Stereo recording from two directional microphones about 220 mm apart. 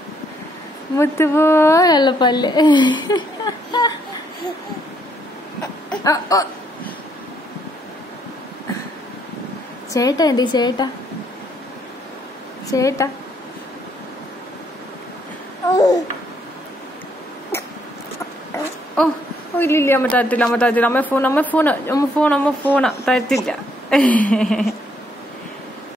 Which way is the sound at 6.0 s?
15° left (ahead or behind).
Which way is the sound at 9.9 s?
15° left (ahead or behind).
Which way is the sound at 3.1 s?
20° left (ahead or behind).